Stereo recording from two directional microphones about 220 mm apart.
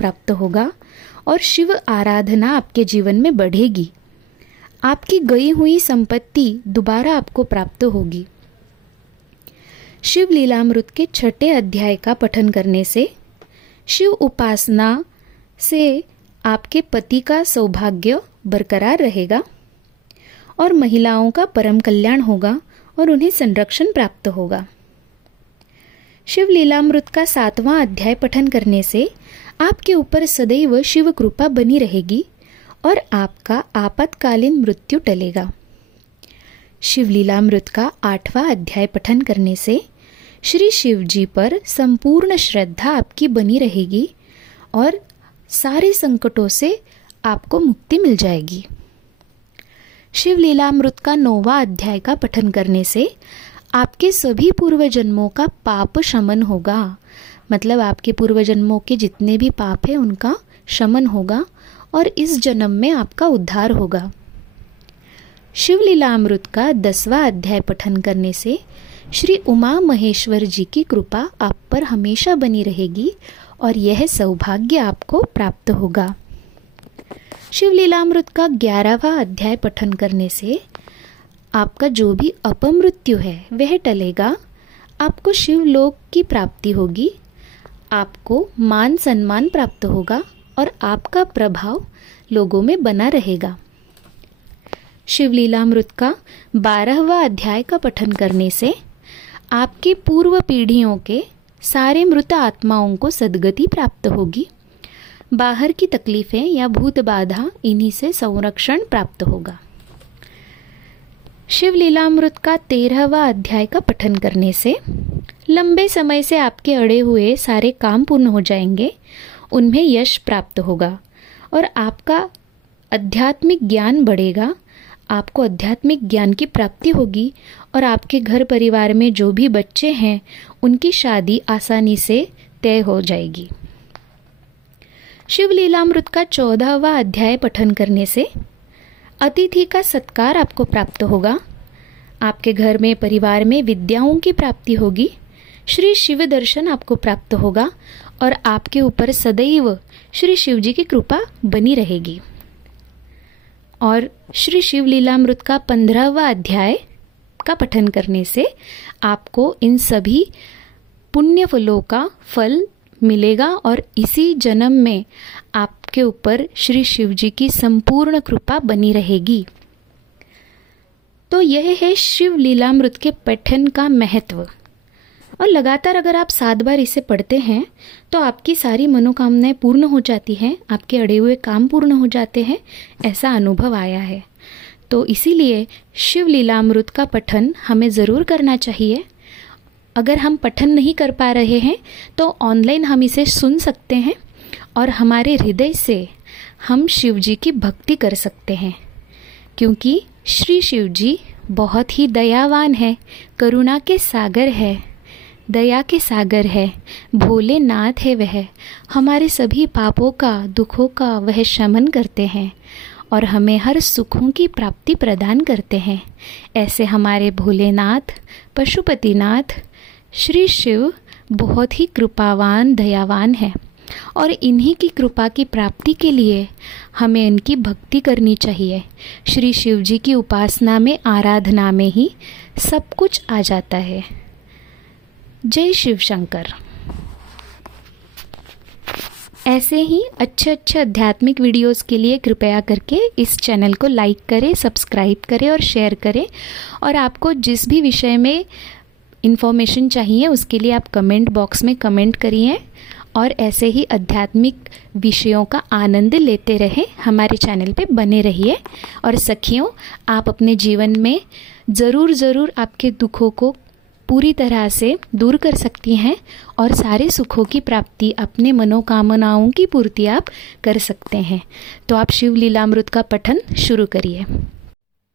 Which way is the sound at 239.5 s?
40° right (ahead or behind).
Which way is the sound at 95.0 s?
30° right (ahead or behind).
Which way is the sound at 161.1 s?
35° right (ahead or behind).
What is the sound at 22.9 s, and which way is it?
Speech, 40° right (ahead or behind).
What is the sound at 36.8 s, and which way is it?
Speech, 40° right (ahead or behind).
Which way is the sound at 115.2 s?
30° right (ahead or behind).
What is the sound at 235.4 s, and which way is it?
A woman's voice, 35° right (ahead or behind).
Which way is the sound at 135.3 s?
35° right (ahead or behind).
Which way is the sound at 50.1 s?
40° right (ahead or behind).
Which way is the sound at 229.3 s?
35° right (ahead or behind).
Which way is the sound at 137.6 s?
35° right (ahead or behind).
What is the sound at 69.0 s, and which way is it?
A woman's voice, 35° right (ahead or behind).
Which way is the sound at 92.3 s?
35° right (ahead or behind).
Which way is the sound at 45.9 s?
40° right (ahead or behind).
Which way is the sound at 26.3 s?
45° right (ahead or behind).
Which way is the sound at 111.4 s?
35° right (ahead or behind).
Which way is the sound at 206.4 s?
35° right (ahead or behind).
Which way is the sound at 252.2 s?
35° right (ahead or behind).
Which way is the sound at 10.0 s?
45° right (ahead or behind).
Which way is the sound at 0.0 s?
45° right (ahead or behind).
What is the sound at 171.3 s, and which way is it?
Speech, 40° right (ahead or behind).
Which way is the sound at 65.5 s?
35° right (ahead or behind).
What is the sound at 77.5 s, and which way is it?
A woman's voice, 40° right (ahead or behind).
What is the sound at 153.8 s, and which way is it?
Speech, 40° right (ahead or behind).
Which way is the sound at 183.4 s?
40° right (ahead or behind).